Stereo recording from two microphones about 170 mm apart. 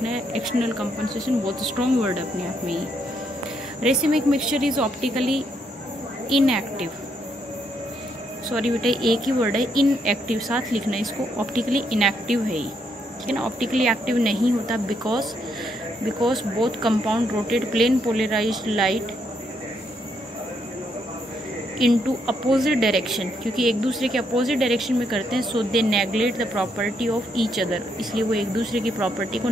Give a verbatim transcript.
External compensation बहुत strong word अपने आप में ही। Racemic mixture is optically inactive, sorry बेटा एक ही वर्ड है इनएक्टिव, साथ लिखना है इसको, ऑप्टिकली इनएक्टिव है ये, ठीक है ना। ऑप्टिकली एक्टिव नहीं होता because because both compound rotate plane polarised light into opposite direction, क्योंकि एक दूसरे के अपोजिट डायरेक्शन में करते हैं, सो दे neglect the property of each other, इसलिए वो एक दूसरे की प्रॉपर्टी को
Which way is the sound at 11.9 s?
Centre (ahead or behind).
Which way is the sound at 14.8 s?
Centre (ahead or behind).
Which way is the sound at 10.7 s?
50° right (ahead or behind).